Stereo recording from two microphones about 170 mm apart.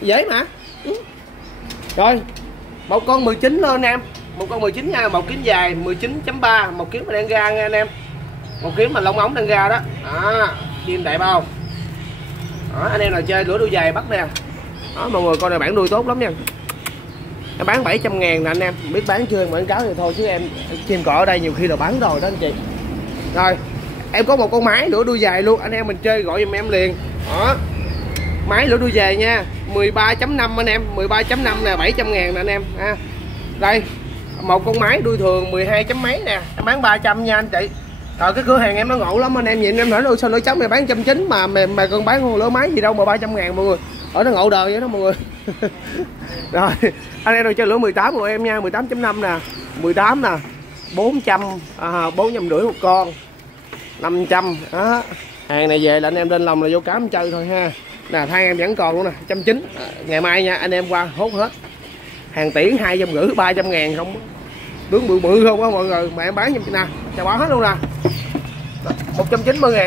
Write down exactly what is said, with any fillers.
Dễ mà. Ừ. Rồi, một con mười chín thôi anh em. Một con mười chín nha, một ký dài mười chín chấm ba, một ký mà đang ra nha anh em. Một ký mà lông ống đang ra đó. Đó, chim đại bao. Đó, anh em nào chơi lửa đuôi dài bắt nè. Đó, mọi người coi này bản đuôi tốt lắm nha. Nó bán bảy trăm ngàn nè anh em. Biết bán chưa quảng cáo thì thôi chứ em chim cọ ở đây nhiều khi là bán rồi đó anh chị. Rồi, em có một con máy lửa đuôi dài luôn, anh em mình chơi gọi giùm em liền. Đó. Máy lửa đuôi dài nha, mười ba chấm năm anh em, mười ba chấm năm nè, bảy trăm ngàn nè anh em ha. Đây, một con máy đuôi thường mười hai chấm mấy nè, em bán ba trăm nha anh chị. Rồi cái cửa hàng em nó ngộ lắm anh em, nhìn em nói sao nổi trống này bán trăm chín mà mà, mà còn bán con lửa máy gì đâu mà ba trăm ngàn mọi người. Ở nó ngộ đời vậy đó mọi người. Rồi, anh em rồi chơi lửa mười tám của em nha, mười tám chấm năm nè, mười tám nè, bốn trăm, à, bốn trăm rưỡi một con, năm trăm đó. Hàng này về là anh em lên lòng là vô cám chơi thôi ha. Nè than em vẫn còn luôn nè, một trăm chín mươi. À, ngày mai nha anh em qua hốt hết. Hàng tiễn hai trăm rưỡi, ba trăm ngàn không. Tướng bự bự không á mọi người, mà em bán nè, chào báo hết luôn nè. một trăm chín mươi ngàn.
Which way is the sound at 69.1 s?
10° left (ahead or behind).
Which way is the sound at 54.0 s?
15° left (ahead or behind).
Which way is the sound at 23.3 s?
20° left (ahead or behind).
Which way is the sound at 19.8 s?
35° left (ahead or behind).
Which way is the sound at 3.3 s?
15° left (ahead or behind).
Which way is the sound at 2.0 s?
35° left (ahead or behind).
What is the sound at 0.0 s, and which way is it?
Speech, 40° left (ahead or behind).